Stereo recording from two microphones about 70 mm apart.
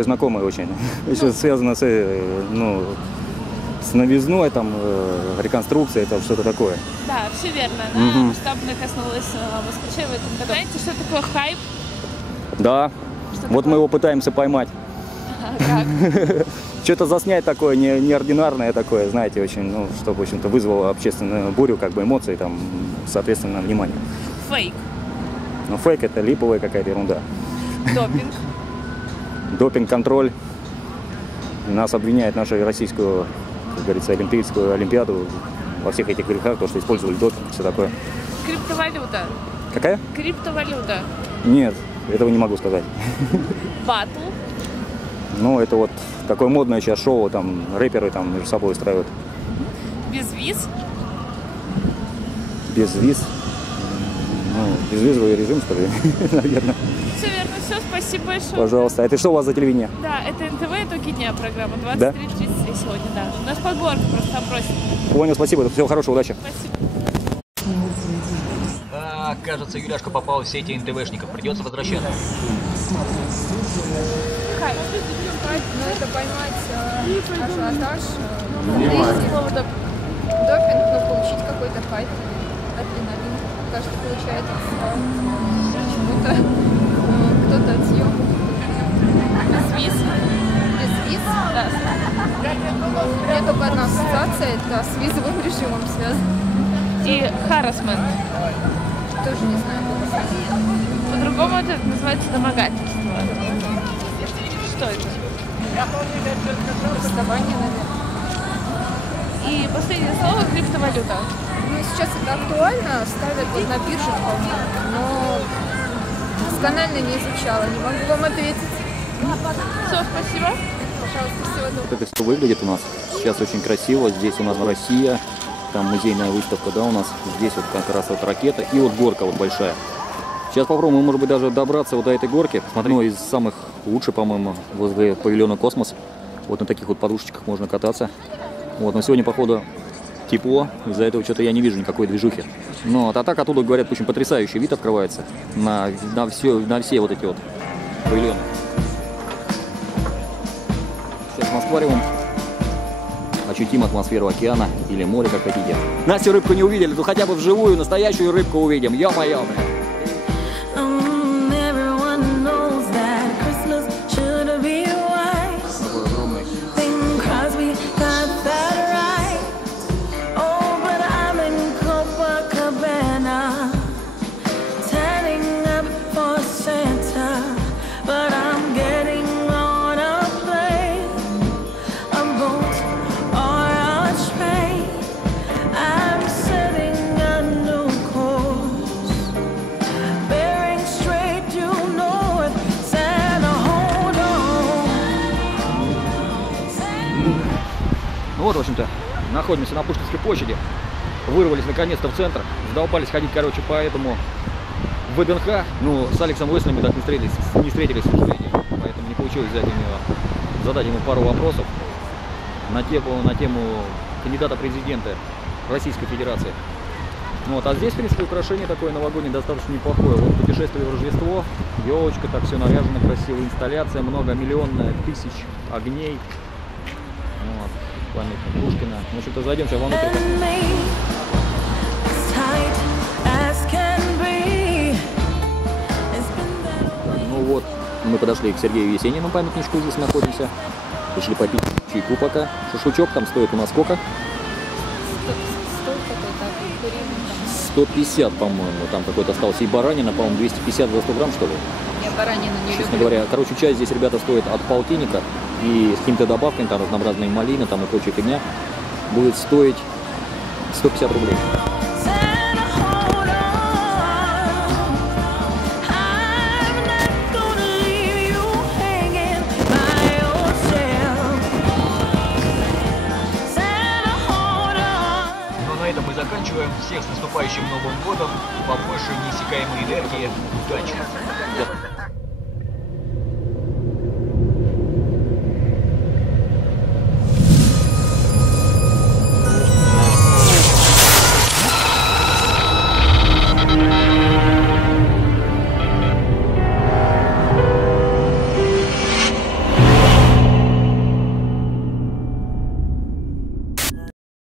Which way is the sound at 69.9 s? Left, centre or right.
Centre.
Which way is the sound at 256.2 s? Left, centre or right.
Centre.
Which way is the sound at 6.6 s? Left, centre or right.
Right.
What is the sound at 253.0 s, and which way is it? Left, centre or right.
Speech, centre.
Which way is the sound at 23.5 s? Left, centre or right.
Centre.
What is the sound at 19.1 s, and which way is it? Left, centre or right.
Speech, centre.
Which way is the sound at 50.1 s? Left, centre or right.
Centre.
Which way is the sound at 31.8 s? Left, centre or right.
Centre.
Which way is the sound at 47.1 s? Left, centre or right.
Centre.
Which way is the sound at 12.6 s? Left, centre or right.
Centre.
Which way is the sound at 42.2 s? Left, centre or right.
Centre.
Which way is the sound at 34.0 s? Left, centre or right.
Centre.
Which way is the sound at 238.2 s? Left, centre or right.
Centre.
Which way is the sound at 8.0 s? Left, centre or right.
Centre.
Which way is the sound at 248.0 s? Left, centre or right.
Centre.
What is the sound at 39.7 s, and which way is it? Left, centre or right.
Speech, centre.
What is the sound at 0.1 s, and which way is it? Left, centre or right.
Speech, centre.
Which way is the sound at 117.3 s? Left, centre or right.
Centre.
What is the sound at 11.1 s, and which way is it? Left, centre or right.
Speech, centre.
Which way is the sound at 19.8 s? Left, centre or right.
Centre.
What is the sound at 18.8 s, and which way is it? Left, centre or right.
Speech, centre.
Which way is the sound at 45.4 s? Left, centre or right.
Centre.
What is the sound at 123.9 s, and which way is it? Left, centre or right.
Speech, centre.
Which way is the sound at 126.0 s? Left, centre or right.
Centre.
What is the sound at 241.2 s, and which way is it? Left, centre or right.
Speech, centre.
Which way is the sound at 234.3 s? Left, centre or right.
Centre.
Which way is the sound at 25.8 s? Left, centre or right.
Centre.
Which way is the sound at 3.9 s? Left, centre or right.
Centre.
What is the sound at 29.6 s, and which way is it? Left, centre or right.
Speech, centre.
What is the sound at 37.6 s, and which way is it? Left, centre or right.
Speech, centre.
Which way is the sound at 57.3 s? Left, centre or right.
Centre.